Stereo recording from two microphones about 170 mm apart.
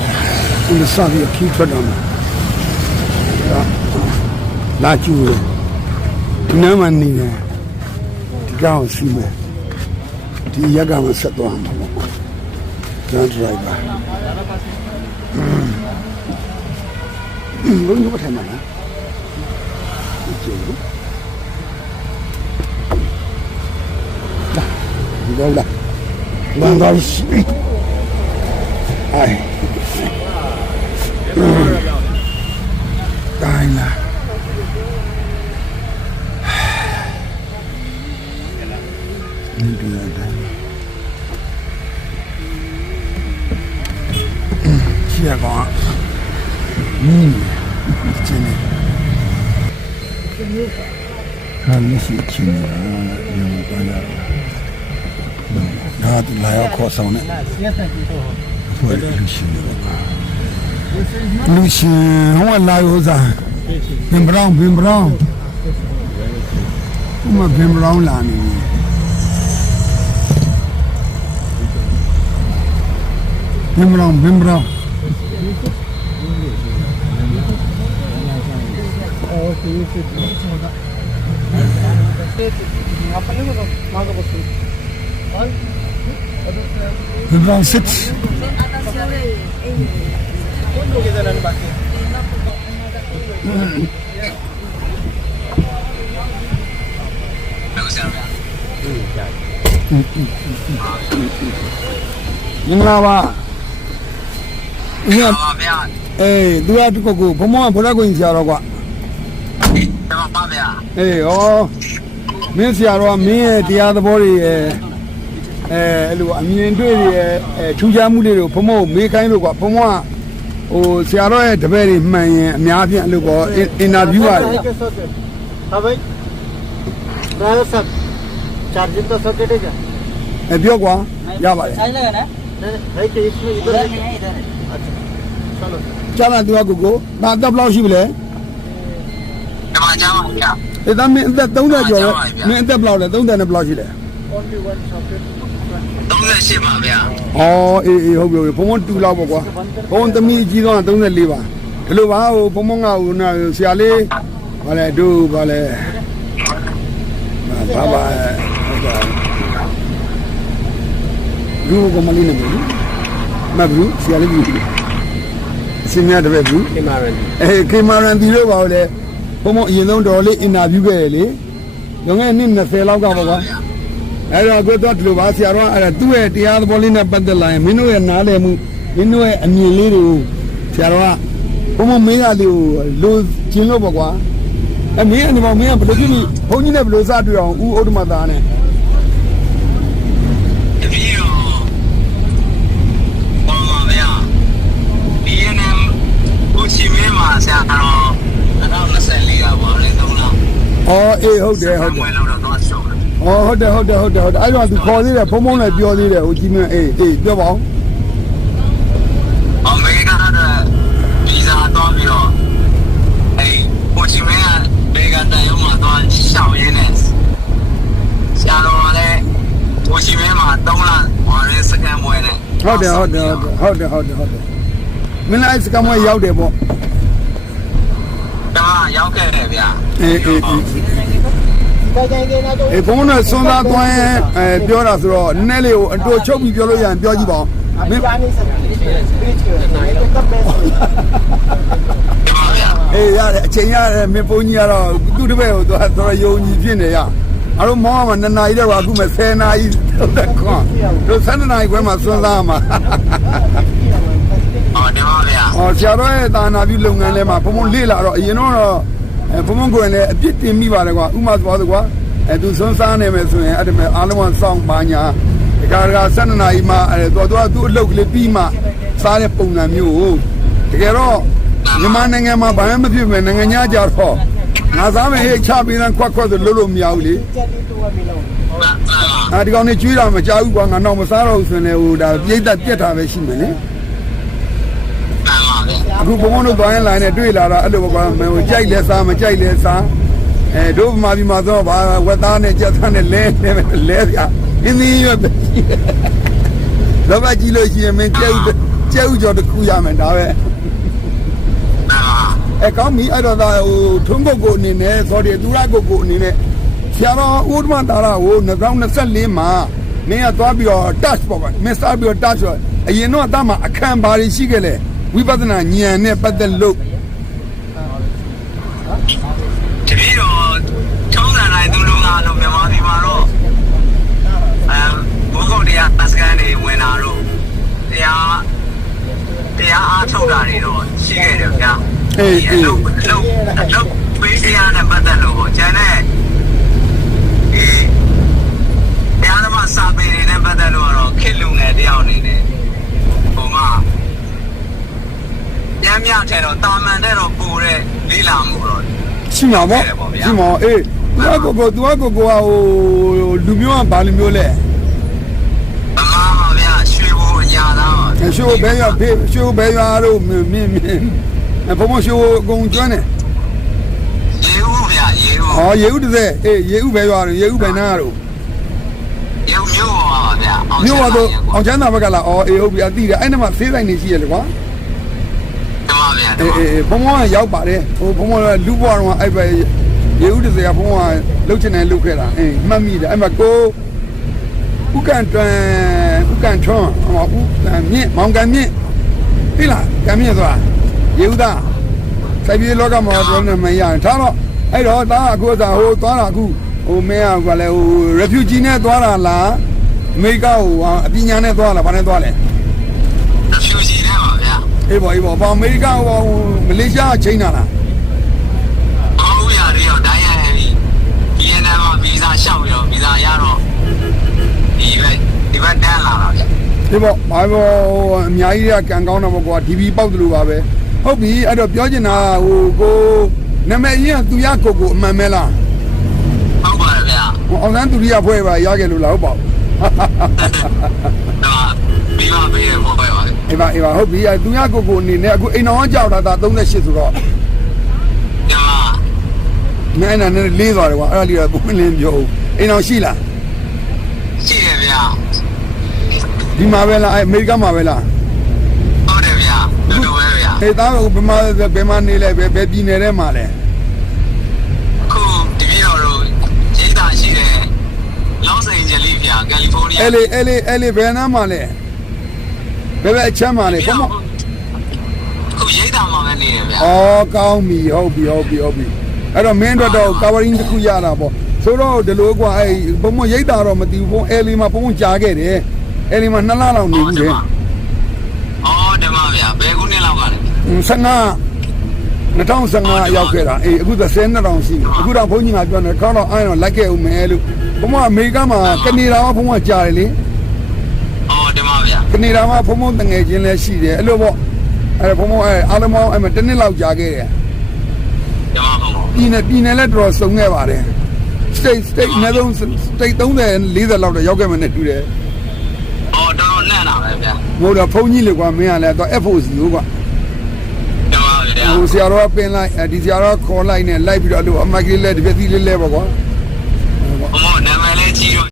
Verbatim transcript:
ဒီစပြီးခီးထွက်တော့မှာလာကျူတယ်ဒီနားမှာနေတယ်ဒီကောင်စီမယ်ဒီရက်ကမှဆက်သွားမှာပေါ့ဒန်ဒရိုက်ဘာဘုန်းကြီးဘာထိုင်မှာလဲဒီကျလို့လာဒီတော့လာလမ်းသားရှိအိုင်တိုင်းလာ你对呀，对。嗯，谢光，嗯，真的。看你是亲的，有大家，嗯，那来要考上呢，会旅行的吧？旅行我哪有啥？并不让，并不让，我们并不让来呢。Bimbrang, bimbrang. Bimbrang six. Inglawa. Iya, eh, dua tu kau, kamu apa boleh kau insiar aku? Eh, oh, insiar aku, ni dia tu boleh, eh, lu, ni tu eh, cuci mulut tu, kamu, mereka itu kau, kamu, oh, siar aku tu beri, main, ni apa lu kau, interview ada. Apa? Berapa sah? Charging tu sah kita je. Eh, biar kau, ya boleh. Charge lagi na? Hai, ke इसमें इधर है इधर है. चलो चला दुआ को को दादा ब्लाउज ही बोले जमा जमा क्या इधर में इधर दौड़ा जो मैं इधर ब्लाउज ले दौड़ा ने ब्लाउज ही ले दौड़ा से माँ भैया ओ ए ए हो गया पमों टू लाओ बको पमों तमी चीज़ों ना दौड़ा ले बा हेलो बा वो पमों का वो ना सियाले वाले दो वाले बाबा दो को मली ने बोली मैं ब्रू सियाले Bru Senior dekat tu, kemaran. Eh, kemaran tu le bawa le, kamu yang tu dah le interview ke le, jangan ni nak selau kau bawa. Eh, aku tu tu bawa siapa? Ada tu eh tiada boleh nak pandai lain. Minu eh nade mu, minu eh anjali tu siapa? Kamu mana tu lu cilo bawa? Eh, mana ni bawa mana? Belum ni, kau ni nak belum satu orang, u orang mana ni? Oh, eh, hoda, hoda. Oh, hoda, hoda, hoda, hoda. Ayah tu kau ni le, pemon le, biar ni le, uji mana, eh, eh, biar bau. Amerika ada visa tu biar, eh, uji mana, mereka dah yang mana tu siapa ni? Siapa le, uji mana tu lah, orang sekarang mana ni? Hoda, hoda, hoda, hoda, hoda. Mana sekarang mana jauh deh, bo. Jauh ke dia? Eh, eh, eh. Eh, kamu nak sonda tu eh, biar lah suruh. Neli, tu coba biar lo yang biar jiba. Eh, ya, cenya, me punya lah. Tu tu betul, tu tu yang ni ni ya. Aduh, mama mana naik dah aku mesti naik. Tak kau. Tu sana naik kau masuk sonda mah. Oh, dia mana ya? Oh, siapa eh tanah biar longan le mah. Pemon lila ro, you know. Pemon kau ni, dia timi balik kau, umat balik kau. Tu sonda ni macam ada alam sang banyak. Kalau sana naik mah, tu tu tu lok lepi mah, sari pungan miu. Kalau ni mana ni mah, banyak macam mana ni ajar kau. Nazam eh, cabai dan kuat kuat tu lulu miau li. အာဒီကောင်နေကျွေးတာမကြောက်ဘူးကွာငါတော့မစားတော့ဘူးဆိုရင်ဟိုဒါပြိတ္တပြက်တာပဲရှိမယ်လေအခုဘုံဘုံတို့သွားရင်လာနေတွေ့လာတာအဲ့လိုကွာဟိုကြိုက်လဲစားမကြိုက်လဲစားအဲတို့မှာပြီးမှာဆိုတော့ဗာဝက်သားနဲ့ကြက်သားနဲ့လဲလဲလဲပြအင်းကြီးရွက်ပဲလောဘကြီးလို့ရှိရင်မင်းကျဲဥကျဲဥကြော်တစ်ခုရမယ်ဒါပဲအဲကောင်းပြီအဲ့တော့ဒါဟိုထုံးပုတ်ကိုအနေနဲ့ဆိုတော့သူရကိုကိုအနေနဲ့ဆရာတော်ဥဒ္ဓမတာရကို၂၀၂၄မှာမင်းကသွားပြီးတော့ touch ပေါ့ကွာမင်းစပြီးတော့ touch ဆိုအရင်တော့အတမှာအခမ်းဘာတွေရှိခဲ့လဲဝိပဿနာဉာဏ်နဲ့ပတ်သက်လို့တပည့်တော်ချောင်းစာတိုင်းသူလူငါတော့မြန်မာပြည်မှာတော့အဲဘုဂုတ်တရားအစကန်တွေဝင်လာတော့တရားတရားအားထုတ်တာတွေတော့ရှိခဲ့တယ်ဗျာအေးအေးလုံးလုံးလုံးပေးစရာနဲ့ပတ်သက်လို့ပေါ့ကျန်တဲ့ဒီတရားဓမ္မစာပေတွေနဲ့ပတ်သက်လို့တော့ခေတ်လူငယ်တယောက်အနေနဲ့ဟိုမှာညံ့ညံ့ထဲတော့တာမန်တဲ့တော့ပိုတဲ့လေးလာမှုတော့ရှိမှာပေါ့ရှိမှာအေးသူကကိုကိုသူကကိုကိုဟိုလူမျိုးကဘာလူမျိုးလဲအမားပါဗျာရွှေဘိုအညာသားပါရွှေဘိုဘဲရဖေးရွှေဘိုဘဲရတို့မင်းမင်းဘုံမရှိအကုန်ကျွမ်းတယ်ရေဦးဗျာရေဦးဟောရေဦးတစ်သက်အေးရေဦးပဲရွာတော့ရေဦးပဲနားတော့ရေဦးမျိုးပါဗျာမျိုးပါတော့အောင်ချမ်းသာဘက်ကလာအော်အေးဟုတ်ပြီအတိတယ်အဲ့နမှာသေးဆိုင်နေရှိရလေကွာတမဗျာအေးအေးဘုံဘုံကရောက်ပါတယ်ဟိုဘုံဘုံကလူဘွားတော့အဲ့ပဲရေဦးတစ်သက်ကဘုံကလှုပ်ချင်တယ်လှုပ်ခဲ့တာအေးမှတ်မိတယ်အဲ့မှာကိုဥကန်တွန်ဥကန်ထွန်းဟောဥကန်မြင့်မောင်ကန်မြင့်ပြီလားကန်မြင့်ဆိုတာရေဦးသားစိုက်ပြေးလောကမှာတော့မရရင်ထားတော့အဲ့တော့ဒါအခုသာဟိုသွားတာအခုဟိုမင်းကလည်းဟို refugee နဲ့သွားတာလားအမေရိကဟိုအပညာနဲ့သွားလားဘာနဲ့သွားလဲ refugee နဲ့ပါဗျာအေးပေါ့အေးပေါ့ဘာအမေရိကဟိုမလေးရှားချိန်တာလားဟုတ်ရရတော့တိုင်းရတယ်ဒီဒီနေ့မှာဗီဇာရှောက်ပြီးတော့ဗီဇာရတော့ဒီပဲဒီဘက်တန်းလာတာဗျာဒီပေါ့ဘာလို့အများကြီးကကန်ကောင်းတော့ပေါ့ကွာ ဒီ ဗီ ပေါက်တယ်လို့ပါပဲဟုတ်ပြီအဲ့တော့ပြောချင်တာဟိုကိုနာမည်ရင်းသူရကိုကိုအမှန်မဲလားဟုတ်ပါတယ်ဗျာဟိုအောင်ဆန်းသူရိယဖွဲ့ပါရခဲ့လို့လားဟုတ်ပါဘူးဒါပြီးပါပြီဟုတ်ပါပါအေးပါအေးပါဟုတ်ပြီအဲ့သူရကိုကိုအနေနဲ့အခုအိမ်တော်ကြောက်တာဒါ၃၈ဆိုတော့ညာမင်းနာနဲ့လေးသွားတယ်ကွာအဲ့ဒါလေးတော့ဘုံလင်းပြောအိမ်တော်ရှိလားရှိတယ်ဗျာဒီမှာပဲလားအမေရိကမှာပဲလားဟုတ်တယ်ဗျာတူတူပဲဗျာအေးသားကဘယ်မှာဘယ်မှာနေလဲဘယ်ဘယ်ပြည်နယ်ထဲမှာလဲခုဒီပြည်တော်တို့ဂျိမ်းသာရှိတယ်လော့စ်အိန်ဂျယ်လိဗျာကယ်လီဖိုးနီးယားအဲ့လေအဲ့လေအဲ့လေဘယ်နားမှာလဲဘယ်ဘက်အချမ်းမှာလဲဘုံခုဂျိမ်းသာမှာပဲနေရဗျာအော်ကောင်းပြီဟုတ်ပြီဟုတ်ပြီဟုတ်ပြီအဲ့တော့မင်းတို့တော့ကာဗရင်းတစ်ခုရတာပေါ့ဆိုတော့ဒီလိုကွာအဲ့ဘုံမရိတ်တာတော့မသိဘူးဘုံအဲလီမှာဘုံကြားခဲ့တယ်အဲလီမှာနှစ်လလောက်နေဘူးလေအော်ဓမ္မဗျာဘယ်ခုနှစ်လောက်ကလဲဆယ်ငါနှစ်ထောင်ဆယ်ငါရောက်ခဲ့တာအေးအခုသဆယ်နှစ်တောင်ရှိအခုတော့ဘုန်းကြီးကပြောနေခေါင်းတော့အဲ့တော့လိုက်ခဲ့ဦးမယ်လို့ဘုံကအမေရိကန်မှာကနေဒါမှာဘုံကကြားတယ်လေအော်ဓမ္မဗျာကနေဒါမှာဘုံဘုံတငယ်ချင်းလည်းရှိတယ်အဲ့လိုပေါ့အဲ့ဘုံဘုံအဲ့အားလုံးပေါင်းအဲ့မှာတစ်နှစ်လောက်ကြားခဲ့တယ်ဓမ္မဘုံပြည်နယ်ပြည်နယ်လည်းတော်တော်စုံခဲ့ပါတယ် state state နဲ့တော့ state သုံးဆယ်လေးဆယ်လောက်တော့ရောက်ခဲ့မှနဲ့တူတယ်အော်တော်တော်လန့်လာပဲဗျာဟိုတော့ဘုန်းကြီးလေကွာမင်းကလည်းတော့ F O C ကိုကွာဓမ္မဗျာဟိုဆရာတော်ကပင်လိုက်ဒီဆရာတော်ခေါ်လိုက်နဲ့လိုက်ပြီးတော့အဲ့လိုအမိုက်ကလေးလဲတပြက်သီးလေးလဲပေါ့ကွာဟိုနာမည်လေးကြီးတော့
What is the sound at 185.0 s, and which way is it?
Speech, 40° left (ahead or behind).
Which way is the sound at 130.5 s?
15° left (ahead or behind).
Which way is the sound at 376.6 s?
Centre (ahead or behind).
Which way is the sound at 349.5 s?
15° left (ahead or behind).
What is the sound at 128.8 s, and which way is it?
Speech, 15° right (ahead or behind).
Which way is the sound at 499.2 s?
5° left (ahead or behind).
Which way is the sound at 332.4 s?
10° left (ahead or behind).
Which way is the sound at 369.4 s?
20° left (ahead or behind).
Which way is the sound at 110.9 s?
5° right (ahead or behind).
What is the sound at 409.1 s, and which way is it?
Vehicle, 25° left (ahead or behind).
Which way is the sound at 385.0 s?
Centre (ahead or behind).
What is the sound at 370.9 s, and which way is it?
Speech, 25° left (ahead or behind).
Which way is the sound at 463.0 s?
5° right (ahead or behind).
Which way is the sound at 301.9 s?
20° left (ahead or behind).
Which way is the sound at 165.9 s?
15° left (ahead or behind).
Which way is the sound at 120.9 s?
5° left (ahead or behind).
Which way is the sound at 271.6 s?
25° left (ahead or behind).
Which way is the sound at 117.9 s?
10° left (ahead or behind).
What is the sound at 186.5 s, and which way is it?
Speech, 20° left (ahead or behind).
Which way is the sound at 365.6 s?
Centre (ahead or behind).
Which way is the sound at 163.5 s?
15° left (ahead or behind).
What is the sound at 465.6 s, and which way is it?
Vehicle, 30° left (ahead or behind).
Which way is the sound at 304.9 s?
50° left (ahead or behind).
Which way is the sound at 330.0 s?
15° left (ahead or behind).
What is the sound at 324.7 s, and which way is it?
Vehicle, 15° left (ahead or behind).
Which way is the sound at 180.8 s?
55° left (ahead or behind).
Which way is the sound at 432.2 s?
30° left (ahead or behind).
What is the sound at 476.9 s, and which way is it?
Speech, 30° left (ahead or behind).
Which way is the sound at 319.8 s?
10° left (ahead or behind).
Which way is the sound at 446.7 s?
5° left (ahead or behind).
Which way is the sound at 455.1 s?
25° left (ahead or behind).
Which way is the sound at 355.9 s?
20° left (ahead or behind).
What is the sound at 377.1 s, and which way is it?
A man's voice, centre (ahead or behind).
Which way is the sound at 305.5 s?
35° left (ahead or behind).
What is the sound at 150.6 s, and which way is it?
Speech, 5° right (ahead or behind).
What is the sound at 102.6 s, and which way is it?
Speech, 20° left (ahead or behind).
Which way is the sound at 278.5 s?
30° left (ahead or behind).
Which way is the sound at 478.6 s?
30° left (ahead or behind).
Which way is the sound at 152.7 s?
5° left (ahead or behind).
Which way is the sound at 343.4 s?
15° left (ahead or behind).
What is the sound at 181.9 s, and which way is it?
A man's voice, 25° left (ahead or behind).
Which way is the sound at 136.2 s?
35° left (ahead or behind).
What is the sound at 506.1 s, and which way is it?
Vehicle, 35° left (ahead or behind).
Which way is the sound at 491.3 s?
35° left (ahead or behind).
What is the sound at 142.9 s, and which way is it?
Speech, 35° left (ahead or behind).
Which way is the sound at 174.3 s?
55° left (ahead or behind).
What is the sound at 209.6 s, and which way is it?
Vehicle, 20° left (ahead or behind).